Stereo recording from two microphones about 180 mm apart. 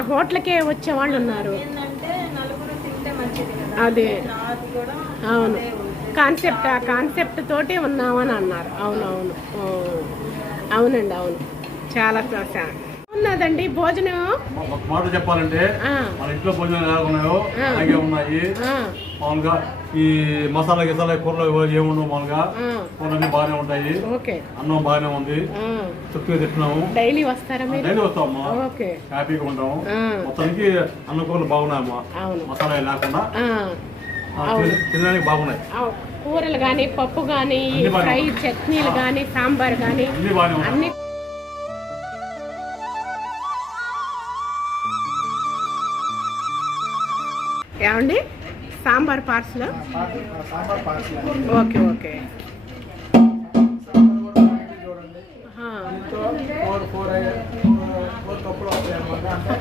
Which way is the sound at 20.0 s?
10° right (ahead or behind).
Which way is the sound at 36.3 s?
Centre (ahead or behind).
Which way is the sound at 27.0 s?
Centre (ahead or behind).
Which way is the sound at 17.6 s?
Centre (ahead or behind).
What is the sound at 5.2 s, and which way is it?
A woman's voice, centre (ahead or behind).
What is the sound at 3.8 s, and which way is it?
A woman's voice, 5° left (ahead or behind).